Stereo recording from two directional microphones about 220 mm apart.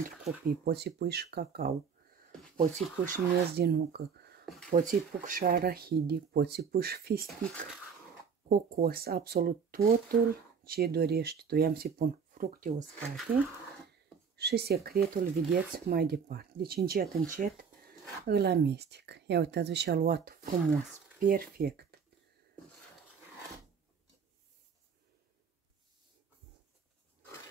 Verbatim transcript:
copii, poți să pui și cacao, poți să pui și miez de nucă, poți să pui și arahidi, poți să pui și fistic, cocos, absolut totul ce dorești tu. I-am să pun fructe uscate și secretul vedeți mai departe. Deci încet, încet îl amestec. Ia uitați-vă și a luat frumos, perfect.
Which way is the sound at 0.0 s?
40° right (ahead or behind).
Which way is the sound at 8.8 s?
45° right (ahead or behind).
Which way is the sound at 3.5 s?
45° right (ahead or behind).